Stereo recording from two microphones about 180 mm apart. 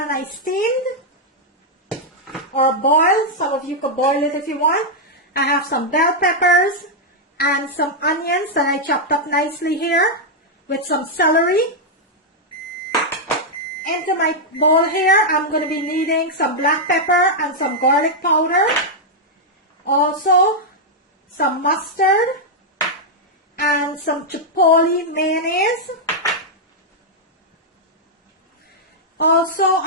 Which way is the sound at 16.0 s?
60° left (ahead or behind).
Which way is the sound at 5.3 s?
60° left (ahead or behind).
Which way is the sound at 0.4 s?
55° left (ahead or behind).